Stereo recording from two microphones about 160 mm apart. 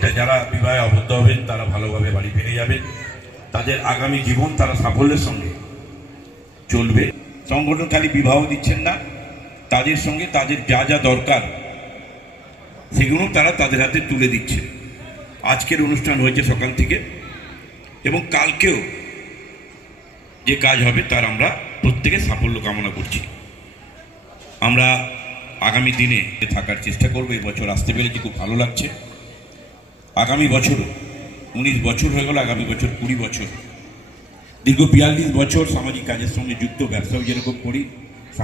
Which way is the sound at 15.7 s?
90° left.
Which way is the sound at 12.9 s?
90° left.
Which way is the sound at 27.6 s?
35° left (ahead or behind).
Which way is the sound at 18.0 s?
90° left.